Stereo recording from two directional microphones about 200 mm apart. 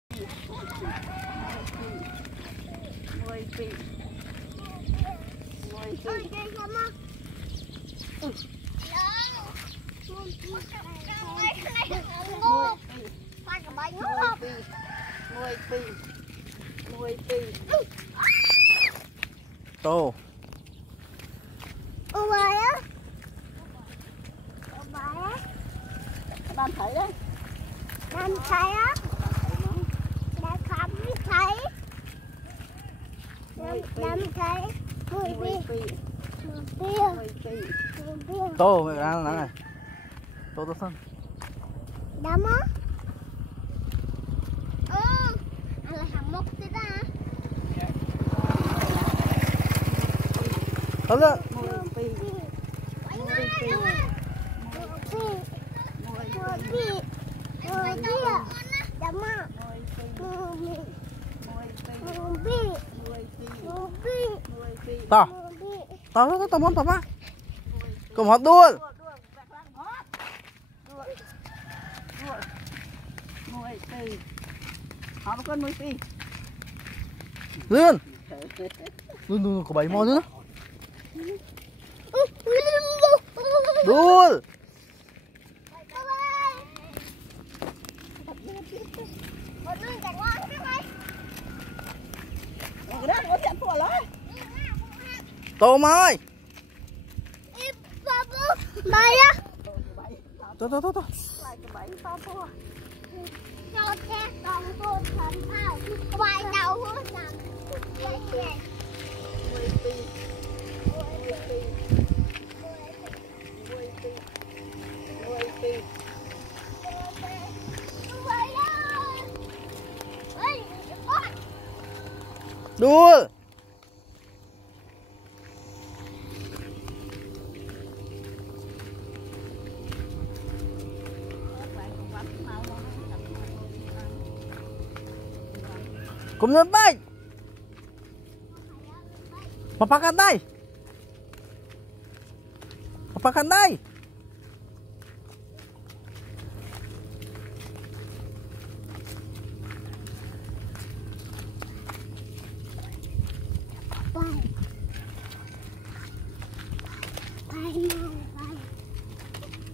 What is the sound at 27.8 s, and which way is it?
Horse, 5° left (ahead or behind).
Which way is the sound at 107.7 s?
45° left (ahead or behind).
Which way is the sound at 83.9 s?
10° right (ahead or behind).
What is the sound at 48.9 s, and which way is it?
Crushing, 25° right (ahead or behind).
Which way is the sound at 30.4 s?
5° left (ahead or behind).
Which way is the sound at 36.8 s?
Centre (ahead or behind).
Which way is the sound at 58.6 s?
50° right (ahead or behind).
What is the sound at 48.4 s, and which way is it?
Vehicle, centre (ahead or behind).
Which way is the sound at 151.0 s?
15° left (ahead or behind).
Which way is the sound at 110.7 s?
40° left (ahead or behind).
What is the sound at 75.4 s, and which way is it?
Speech, 5° left (ahead or behind).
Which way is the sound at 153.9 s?
15° left (ahead or behind).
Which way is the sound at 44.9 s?
45° right (ahead or behind).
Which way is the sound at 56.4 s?
15° left (ahead or behind).